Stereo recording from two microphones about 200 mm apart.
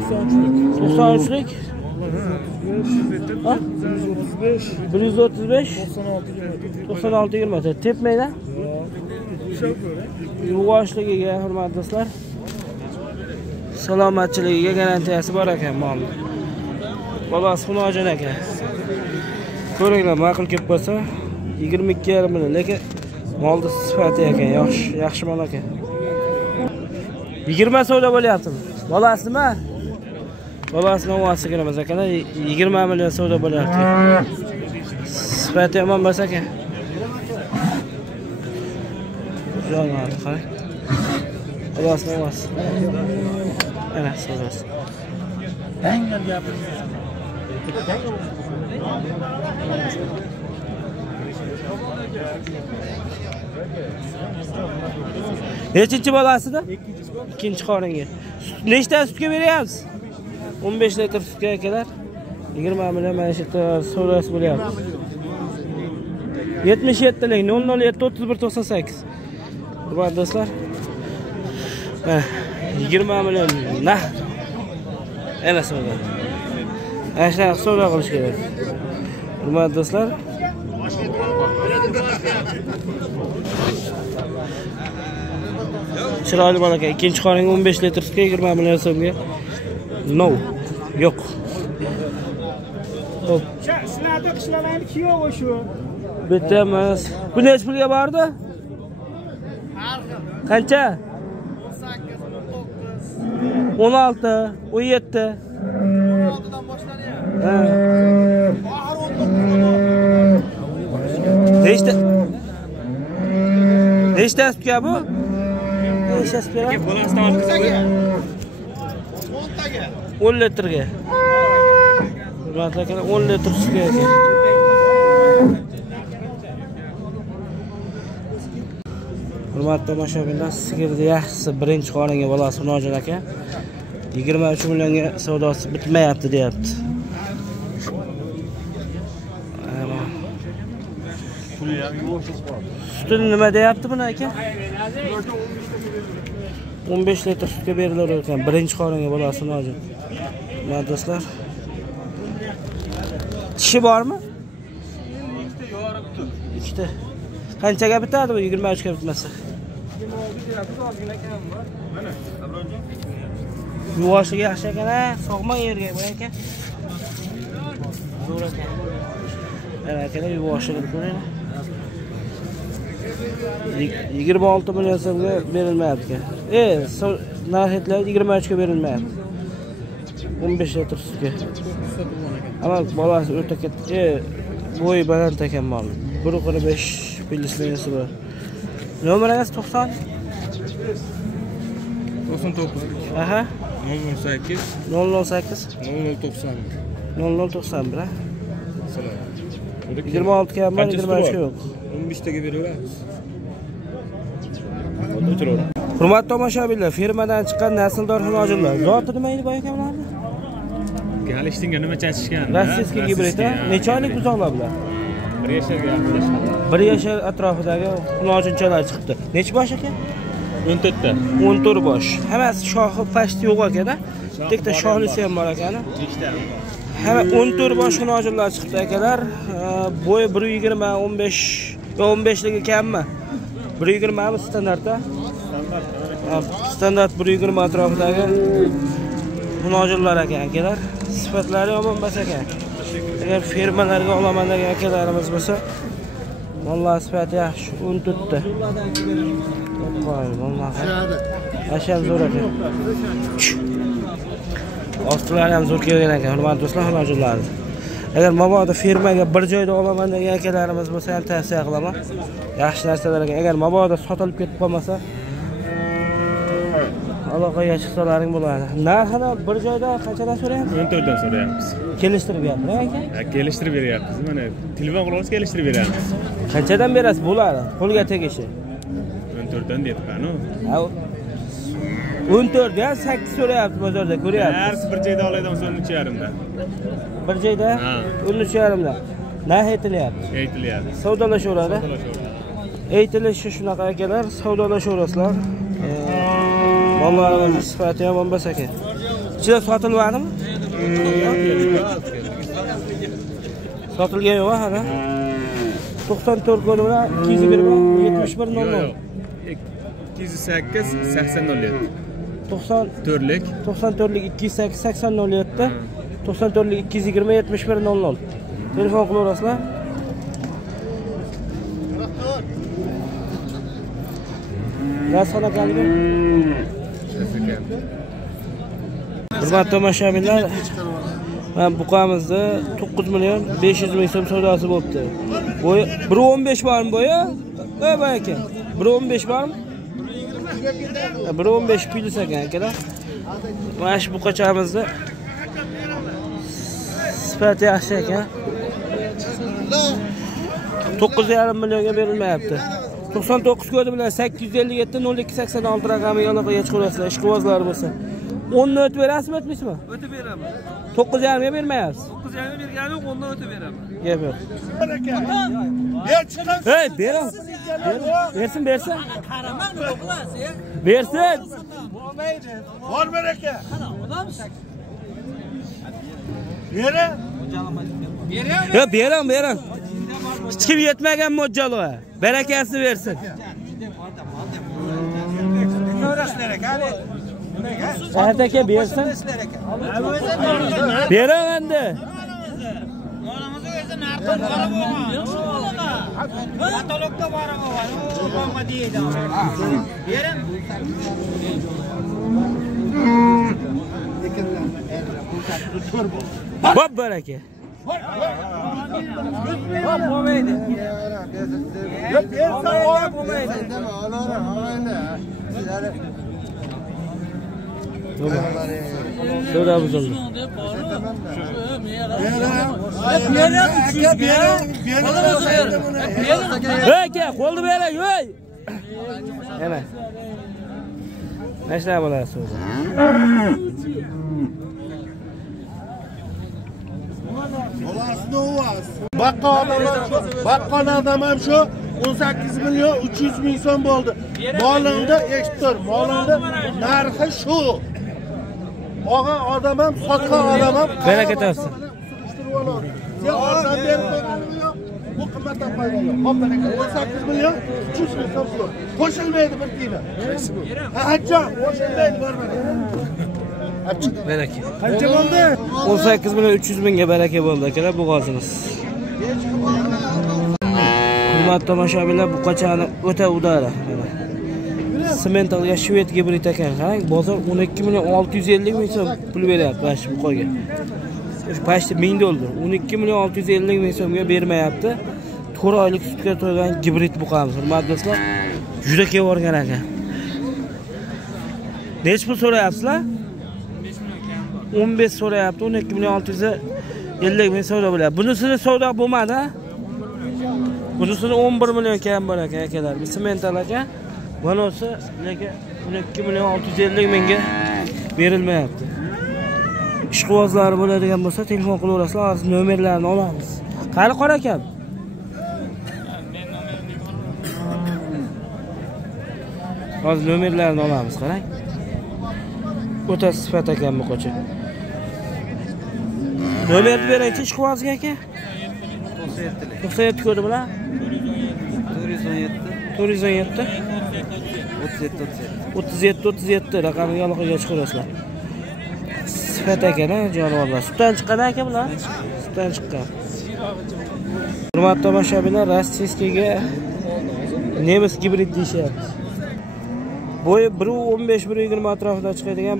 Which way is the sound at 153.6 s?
10° left (ahead or behind).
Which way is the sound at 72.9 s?
5° right (ahead or behind).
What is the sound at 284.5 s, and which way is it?
A man's voice, 40° right (ahead or behind).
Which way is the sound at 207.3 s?
10° right (ahead or behind).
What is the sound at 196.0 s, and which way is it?
Speech, 50° left (ahead or behind).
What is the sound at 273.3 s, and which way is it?
A man's voice, 50° right (ahead or behind).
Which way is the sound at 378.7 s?
5° right (ahead or behind).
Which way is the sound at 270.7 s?
45° right (ahead or behind).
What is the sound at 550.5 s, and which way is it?
A man's voice, 5° right (ahead or behind).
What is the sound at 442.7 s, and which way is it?
A man's voice, 5° right (ahead or behind).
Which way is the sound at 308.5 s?
50° right (ahead or behind).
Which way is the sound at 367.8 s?
10° left (ahead or behind).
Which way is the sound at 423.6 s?
45° right (ahead or behind).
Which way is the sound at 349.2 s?
55° left (ahead or behind).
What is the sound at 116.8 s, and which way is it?
Speech, 65° left (ahead or behind).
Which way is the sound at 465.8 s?
10° right (ahead or behind).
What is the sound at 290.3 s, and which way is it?
A man's voice, 50° right (ahead or behind).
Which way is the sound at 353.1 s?
10° right (ahead or behind).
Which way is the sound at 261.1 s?
15° left (ahead or behind).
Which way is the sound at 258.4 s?
10° right (ahead or behind).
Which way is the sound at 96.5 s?
Centre (ahead or behind).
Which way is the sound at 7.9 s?
15° left (ahead or behind).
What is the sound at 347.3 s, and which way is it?
A man's voice, 15° left (ahead or behind).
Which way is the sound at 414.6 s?
20° right (ahead or behind).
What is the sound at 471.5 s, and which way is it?
Speech, 10° right (ahead or behind).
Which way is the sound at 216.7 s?
5° right (ahead or behind).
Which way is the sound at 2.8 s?
50° left (ahead or behind).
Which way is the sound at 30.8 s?
10° left (ahead or behind).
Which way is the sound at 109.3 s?
45° left (ahead or behind).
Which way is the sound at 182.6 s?
5° right (ahead or behind).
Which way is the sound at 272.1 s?
25° right (ahead or behind).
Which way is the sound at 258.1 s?
5° left (ahead or behind).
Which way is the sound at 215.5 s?
50° right (ahead or behind).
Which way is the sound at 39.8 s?
Centre (ahead or behind).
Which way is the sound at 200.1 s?
5° right (ahead or behind).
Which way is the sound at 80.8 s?
45° left (ahead or behind).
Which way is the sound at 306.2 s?
15° right (ahead or behind).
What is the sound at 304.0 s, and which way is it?
Speech, centre (ahead or behind).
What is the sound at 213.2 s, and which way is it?
Speech, 5° right (ahead or behind).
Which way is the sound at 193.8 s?
55° left (ahead or behind).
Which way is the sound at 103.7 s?
5° right (ahead or behind).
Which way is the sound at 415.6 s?
20° right (ahead or behind).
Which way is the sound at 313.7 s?
15° right (ahead or behind).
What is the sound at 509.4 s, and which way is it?
Cat, 50° left (ahead or behind).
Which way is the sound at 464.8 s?
45° right (ahead or behind).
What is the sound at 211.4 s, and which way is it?
Speech, 45° right (ahead or behind).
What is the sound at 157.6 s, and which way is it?
A man's voice, 10° left (ahead or behind).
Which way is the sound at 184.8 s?
5° right (ahead or behind).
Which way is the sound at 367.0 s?
20° right (ahead or behind).